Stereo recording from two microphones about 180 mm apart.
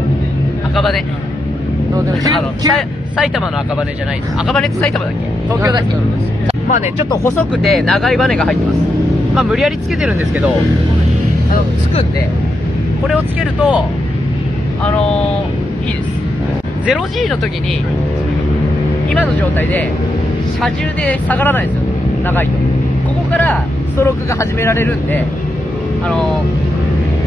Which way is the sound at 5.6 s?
25° right (ahead or behind).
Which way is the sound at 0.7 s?
Centre (ahead or behind).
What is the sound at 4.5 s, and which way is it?
Speech, 5° left (ahead or behind).